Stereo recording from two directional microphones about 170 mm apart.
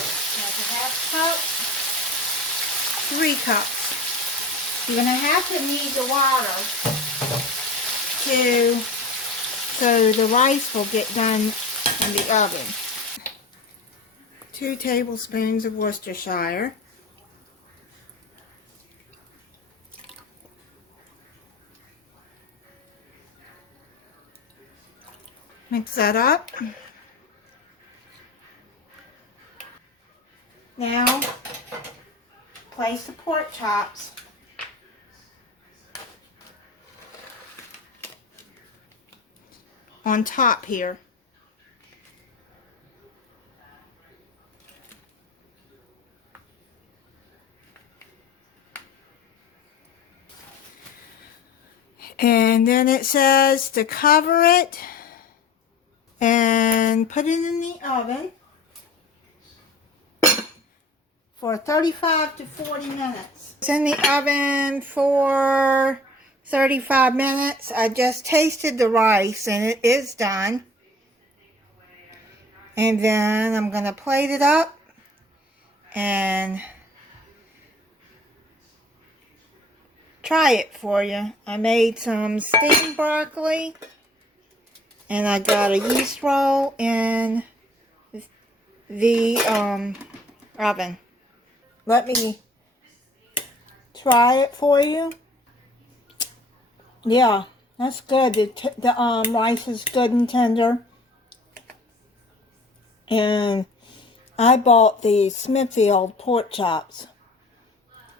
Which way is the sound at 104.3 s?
40° left (ahead or behind).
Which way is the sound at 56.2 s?
45° left (ahead or behind).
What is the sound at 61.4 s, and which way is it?
A woman's voice, 20° left (ahead or behind).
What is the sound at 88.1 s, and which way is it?
Speech, 5° right (ahead or behind).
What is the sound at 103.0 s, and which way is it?
Speech, 25° left (ahead or behind).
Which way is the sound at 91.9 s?
15° left (ahead or behind).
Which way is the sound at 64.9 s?
10° right (ahead or behind).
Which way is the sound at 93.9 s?
25° left (ahead or behind).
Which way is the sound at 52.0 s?
60° left (ahead or behind).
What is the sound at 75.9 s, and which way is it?
Speech, 10° right (ahead or behind).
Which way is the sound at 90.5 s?
5° right (ahead or behind).